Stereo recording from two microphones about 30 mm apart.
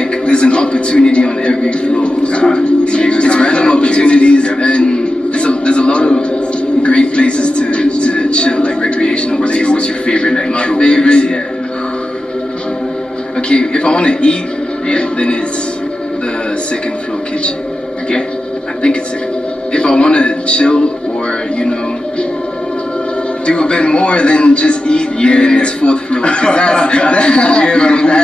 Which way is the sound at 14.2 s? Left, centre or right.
Left.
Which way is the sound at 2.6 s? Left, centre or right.
Left.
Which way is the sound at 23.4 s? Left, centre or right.
Left.